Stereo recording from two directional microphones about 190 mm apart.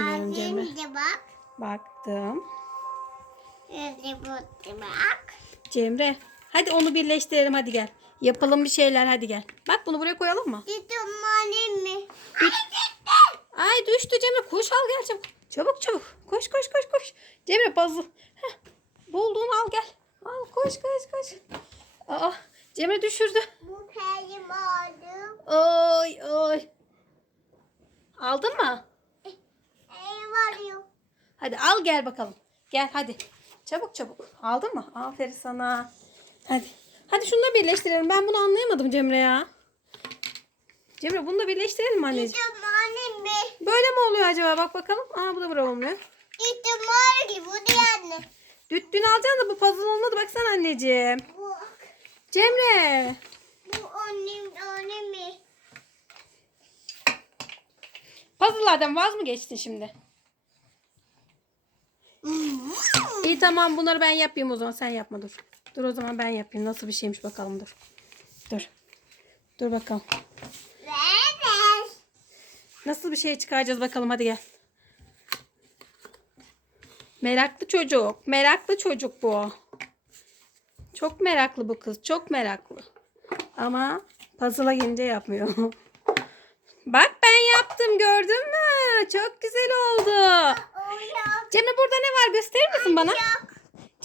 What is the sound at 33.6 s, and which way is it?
Speech, 5° left (ahead or behind).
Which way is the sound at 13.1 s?
25° left (ahead or behind).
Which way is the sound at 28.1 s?
5° left (ahead or behind).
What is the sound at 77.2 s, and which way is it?
Speech, 10° left (ahead or behind).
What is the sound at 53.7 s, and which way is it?
Child singing, 5° left (ahead or behind).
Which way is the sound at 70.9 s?
20° left (ahead or behind).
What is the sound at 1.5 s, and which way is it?
Speech, 10° left (ahead or behind).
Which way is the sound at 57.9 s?
5° left (ahead or behind).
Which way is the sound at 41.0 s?
10° left (ahead or behind).